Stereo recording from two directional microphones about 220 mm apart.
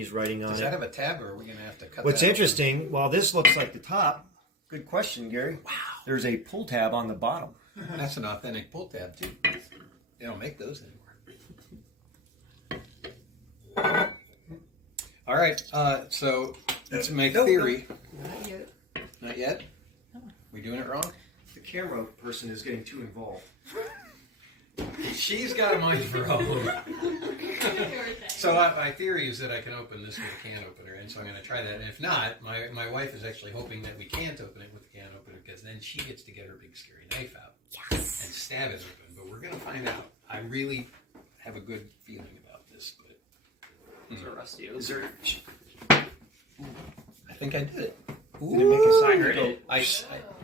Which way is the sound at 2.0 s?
40° right (ahead or behind).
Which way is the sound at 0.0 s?
35° right (ahead or behind).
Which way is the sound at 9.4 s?
15° right (ahead or behind).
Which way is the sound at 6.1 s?
45° right (ahead or behind).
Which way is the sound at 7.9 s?
15° right (ahead or behind).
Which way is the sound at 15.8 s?
50° right (ahead or behind).